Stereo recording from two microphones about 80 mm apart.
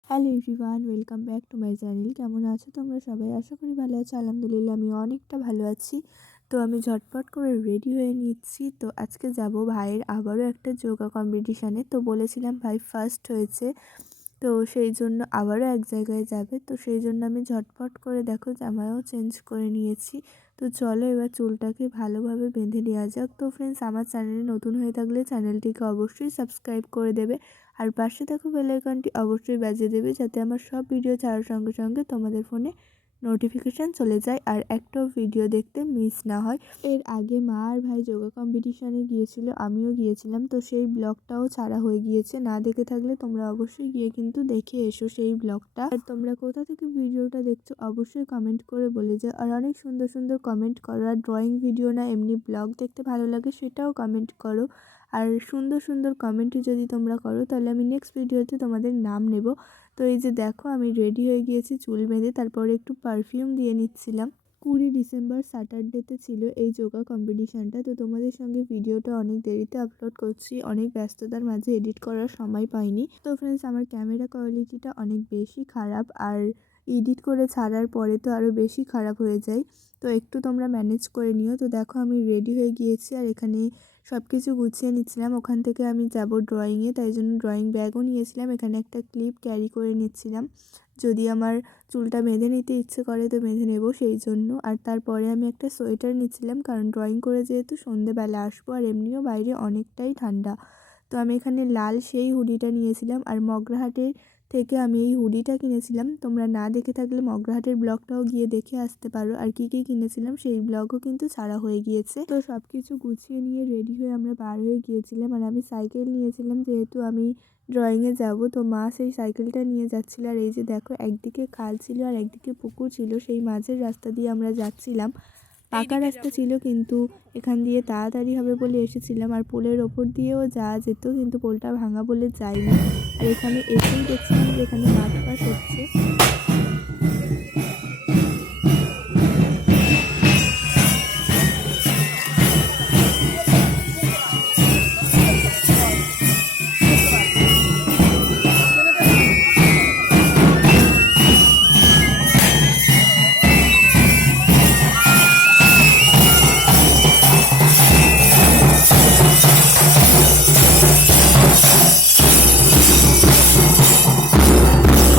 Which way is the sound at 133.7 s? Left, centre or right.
Left.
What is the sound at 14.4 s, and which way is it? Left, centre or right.
A woman's voice, left.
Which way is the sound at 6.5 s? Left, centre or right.
Left.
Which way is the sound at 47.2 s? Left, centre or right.
Left.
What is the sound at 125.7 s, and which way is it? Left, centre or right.
A woman's voice, left.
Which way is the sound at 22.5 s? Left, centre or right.
Left.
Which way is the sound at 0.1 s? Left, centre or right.
Left.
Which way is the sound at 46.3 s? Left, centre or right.
Left.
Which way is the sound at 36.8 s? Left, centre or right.
Left.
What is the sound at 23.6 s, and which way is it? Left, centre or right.
A woman's voice, left.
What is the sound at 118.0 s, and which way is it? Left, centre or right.
A woman's voice, left.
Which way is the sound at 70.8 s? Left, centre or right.
Left.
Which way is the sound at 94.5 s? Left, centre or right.
Left.